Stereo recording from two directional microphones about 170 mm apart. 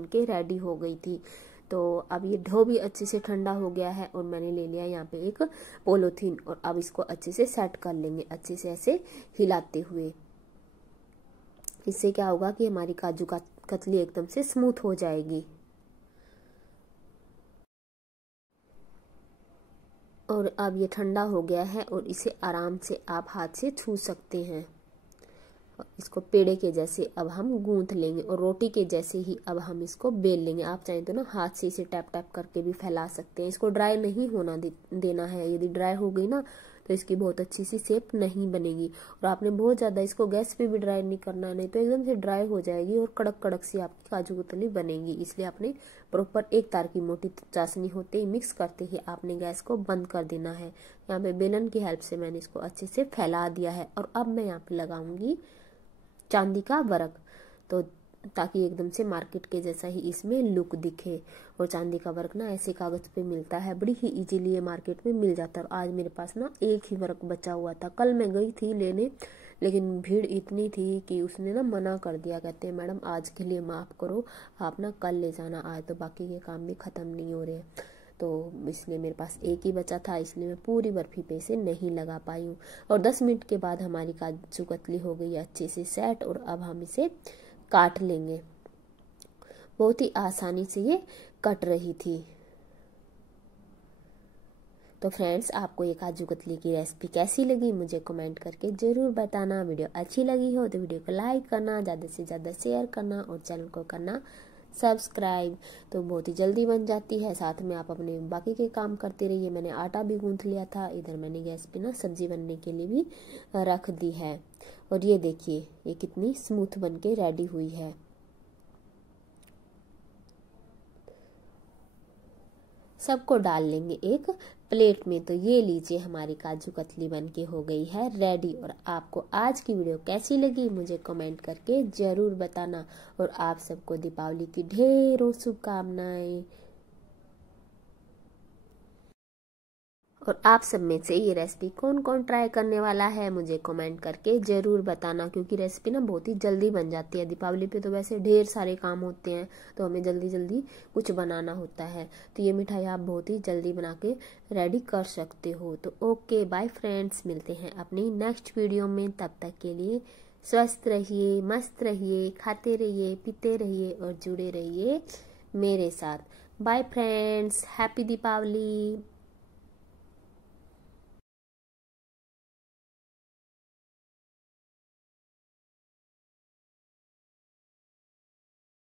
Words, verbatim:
के रेडी हो गई थी। तो अब ये डो भी अच्छे से ठंडा हो गया है और मैंने ले लिया यहाँ पे एक पॉलीथीन और अब इसको अच्छे से सेट कर लेंगे, अच्छे से ऐसे हिलाते हुए। इससे क्या होगा कि हमारी काजू का कतली एकदम से स्मूथ हो जाएगी। और अब ये ठंडा हो गया है और इसे आराम से आप हाथ से छू सकते हैं। इसको पेड़े के जैसे अब हम गूंथ लेंगे और रोटी के जैसे ही अब हम इसको बेल लेंगे। आप चाहें तो ना हाथ से इसे टैप टैप करके भी फैला सकते हैं। इसको ड्राई नहीं होना दे, देना है। यदि ड्राई हो गई ना तो इसकी बहुत अच्छी सी शेप नहीं बनेगी। और आपने बहुत ज़्यादा इसको गैस पे भी ड्राई नहीं करना, नहीं तो एकदम से ड्राई हो जाएगी और कड़क कड़क सी आपकी काजू कतली बनेगी। इसलिए आपने प्रॉपर एक तार की मोटी चाशनी होते ही मिक्स करते ही आपने गैस को बंद कर देना है। यहाँ पे बेलन की हेल्प से मैंने इसको अच्छे से फैला दिया है और अब मैं यहाँ पे लगाऊंगी चांदी का वर्क, तो ताकि एकदम से मार्केट के जैसा ही इसमें लुक दिखे। और चांदी का वर्क ना ऐसे कागज पे मिलता है, बड़ी ही इजीली ये मार्केट में मिल जाता है। और आज मेरे पास ना एक ही वर्क बचा हुआ था। कल मैं गई थी लेने, लेकिन भीड़ इतनी थी कि उसने ना मना कर दिया। कहते हैं मैडम आज के लिए माफ़ करो, आप ना कल ले जाना, आज तो बाकी के काम भी ख़त्म नहीं हो रहे हैं। तो इसलिए मेरे पास एक ही बचा था, इसलिए मैं पूरी बर्फी पे से नहीं लगा पाई हूँ। और दस मिनट के बाद हमारी काजू कतली हो गई अच्छे से सेट और अब हम इसे काट लेंगे। बहुत ही आसानी से ये कट रही थी। तो फ्रेंड्स, आपको ये काजू कतली की रेसिपी कैसी लगी मुझे कमेंट करके ज़रूर बताना। वीडियो अच्छी लगी हो तो वीडियो को लाइक करना, ज़्यादा से ज़्यादा शेयर करना और चैनल को करना सब्सक्राइब। तो बहुत ही जल्दी बन जाती है। साथ में आप अपने बाकी के काम करते रहिए। मैंने आटा भी गूंथ लिया था, इधर मैंने गैस पे ना सब्जी बनने के लिए भी रख दी है। और ये देखिए ये कितनी स्मूथ बन के रेडी हुई है। सबको डाल लेंगे एक प्लेट में। तो ये लीजिए हमारी काजू कतली बनके हो गई है रेडी। और आपको आज की वीडियो कैसी लगी मुझे कमेंट करके ज़रूर बताना। और आप सबको दीपावली की ढेरों शुभकामनाएं। और आप सब में से ये रेसिपी कौन कौन ट्राई करने वाला है मुझे कमेंट करके ज़रूर बताना, क्योंकि रेसिपी ना बहुत ही जल्दी बन जाती है। दीपावली पे तो वैसे ढेर सारे काम होते हैं तो हमें जल्दी जल्दी कुछ बनाना होता है। तो ये मिठाई आप बहुत ही जल्दी बना के रेडी कर सकते हो। तो ओके बाय फ्रेंड्स, मिलते हैं अपनी नेक्स्ट वीडियो में। तब तक के लिए स्वस्थ रहिए, मस्त रहिए, खाते रहिए, पीते रहिए और जुड़े रहिए मेरे साथ। Bye friends, happy Deepawali.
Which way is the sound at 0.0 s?
15° right (ahead or behind).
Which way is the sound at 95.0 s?
20° right (ahead or behind).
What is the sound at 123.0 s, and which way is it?
A woman's voice, 25° right (ahead or behind).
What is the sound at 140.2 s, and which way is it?
A woman's voice, 20° right (ahead or behind).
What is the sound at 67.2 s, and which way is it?
A woman's voice, 15° right (ahead or behind).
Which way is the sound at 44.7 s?
15° right (ahead or behind).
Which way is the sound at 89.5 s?
20° right (ahead or behind).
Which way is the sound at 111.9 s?
25° right (ahead or behind).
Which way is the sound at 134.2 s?
20° right (ahead or behind).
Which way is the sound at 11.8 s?
15° right (ahead or behind).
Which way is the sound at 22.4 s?
15° right (ahead or behind).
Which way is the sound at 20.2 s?
20° right (ahead or behind).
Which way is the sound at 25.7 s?
20° right (ahead or behind).